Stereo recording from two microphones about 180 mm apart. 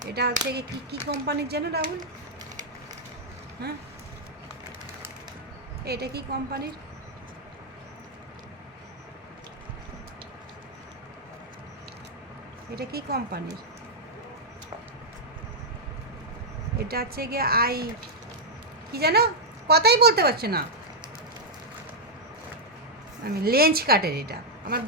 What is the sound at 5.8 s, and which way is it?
A woman's voice, 60° right (ahead or behind).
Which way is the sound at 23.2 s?
60° right (ahead or behind).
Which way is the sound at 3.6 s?
65° right (ahead or behind).